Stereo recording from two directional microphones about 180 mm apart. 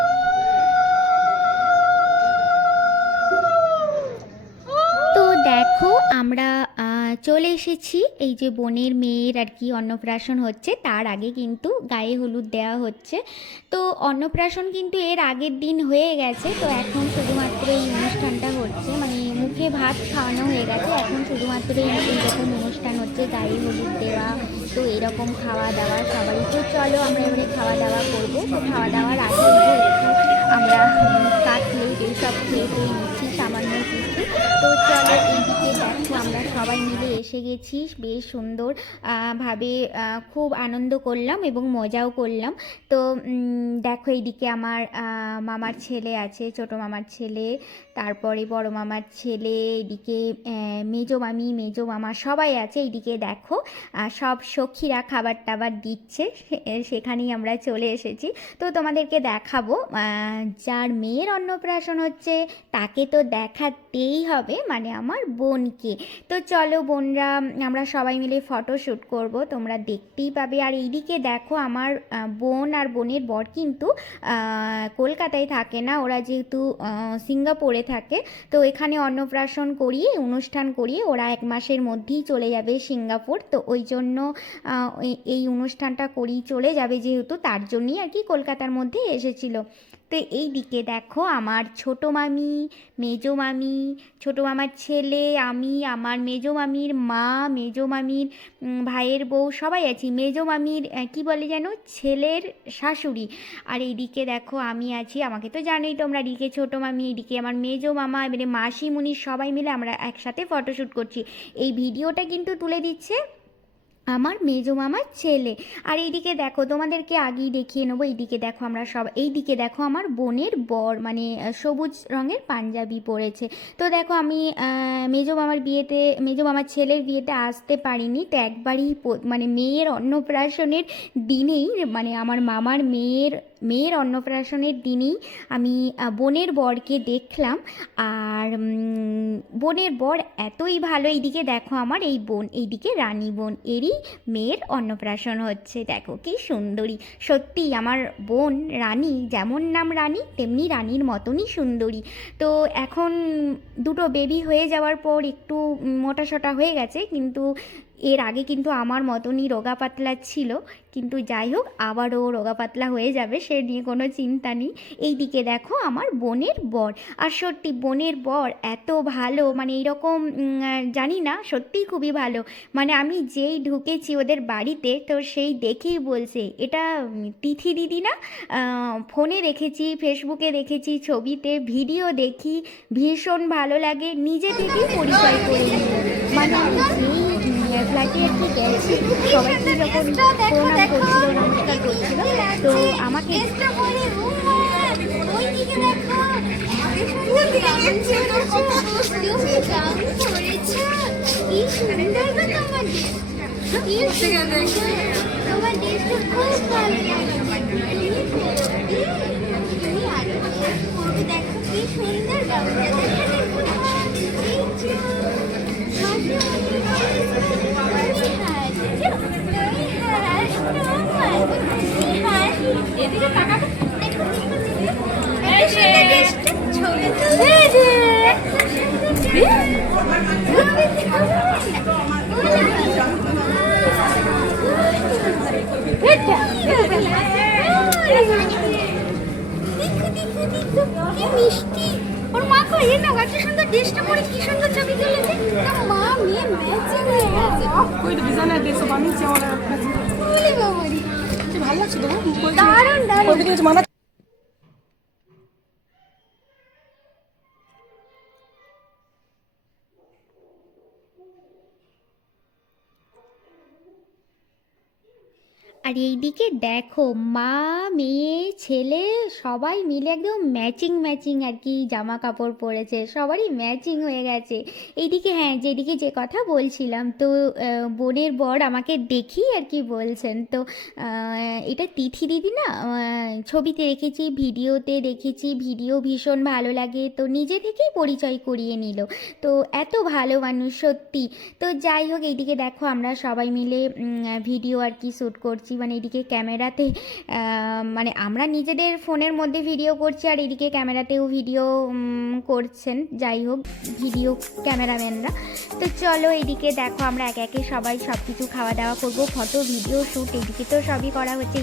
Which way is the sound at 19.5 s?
30° left (ahead or behind).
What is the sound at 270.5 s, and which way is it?
A woman's voice, 40° left (ahead or behind).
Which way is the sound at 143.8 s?
15° left (ahead or behind).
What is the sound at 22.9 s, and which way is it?
A woman's voice, 30° left (ahead or behind).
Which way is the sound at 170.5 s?
10° left (ahead or behind).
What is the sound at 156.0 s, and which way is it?
A woman's voice, 15° left (ahead or behind).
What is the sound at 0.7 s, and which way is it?
Music, 5° right (ahead or behind).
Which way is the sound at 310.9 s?
15° left (ahead or behind).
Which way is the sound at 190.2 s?
10° right (ahead or behind).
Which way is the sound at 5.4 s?
60° left (ahead or behind).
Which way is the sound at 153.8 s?
15° left (ahead or behind).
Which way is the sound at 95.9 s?
10° left (ahead or behind).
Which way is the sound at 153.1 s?
Centre (ahead or behind).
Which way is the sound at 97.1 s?
20° left (ahead or behind).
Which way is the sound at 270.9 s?
25° left (ahead or behind).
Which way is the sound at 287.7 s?
25° left (ahead or behind).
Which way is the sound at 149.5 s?
5° left (ahead or behind).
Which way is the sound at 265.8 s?
40° left (ahead or behind).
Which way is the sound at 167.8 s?
10° left (ahead or behind).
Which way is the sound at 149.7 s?
15° left (ahead or behind).